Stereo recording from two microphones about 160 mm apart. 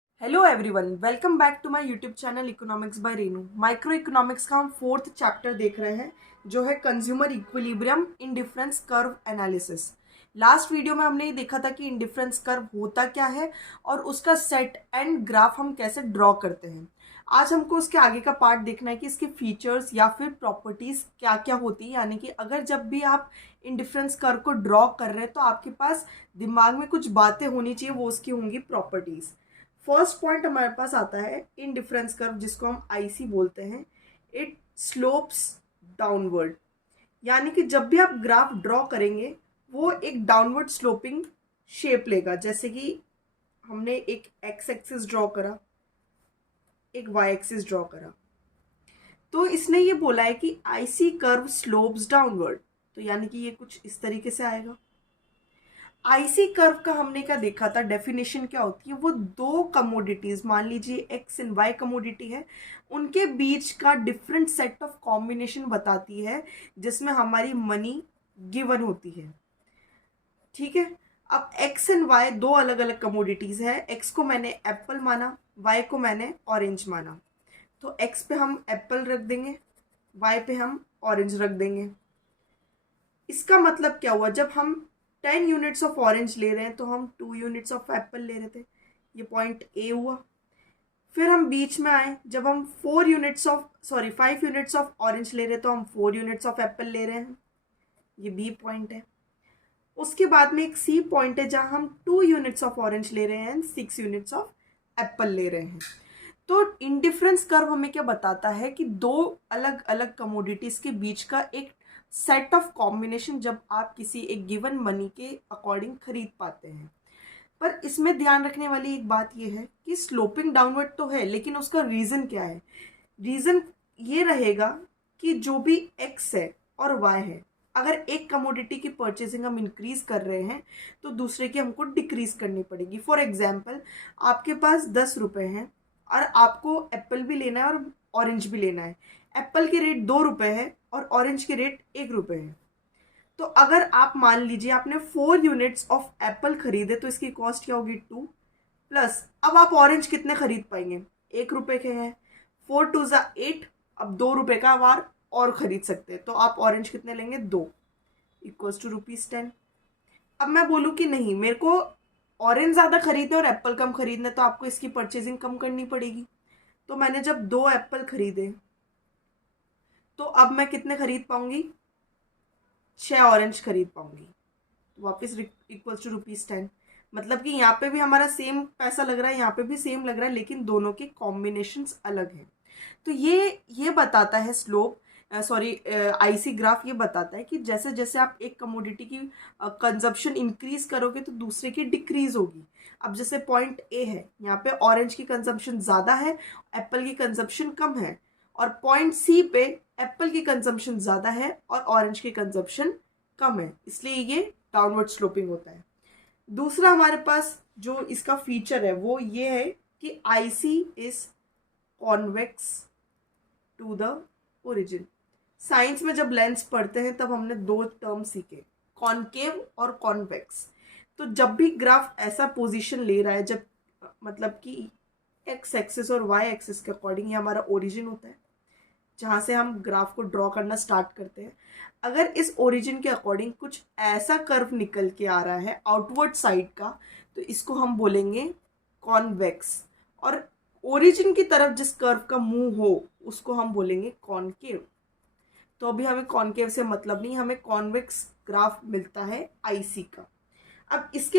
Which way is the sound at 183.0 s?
35° left (ahead or behind).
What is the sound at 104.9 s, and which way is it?
A woman's voice, 35° left (ahead or behind).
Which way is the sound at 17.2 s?
40° left (ahead or behind).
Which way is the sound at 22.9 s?
40° left (ahead or behind).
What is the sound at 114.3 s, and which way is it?
A woman's voice, 35° left (ahead or behind).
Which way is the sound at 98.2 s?
50° left (ahead or behind).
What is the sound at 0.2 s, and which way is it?
Speech, 35° left (ahead or behind).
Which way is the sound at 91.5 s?
55° left (ahead or behind).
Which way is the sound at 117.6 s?
35° left (ahead or behind).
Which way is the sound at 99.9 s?
50° left (ahead or behind).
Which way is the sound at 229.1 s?
45° left (ahead or behind).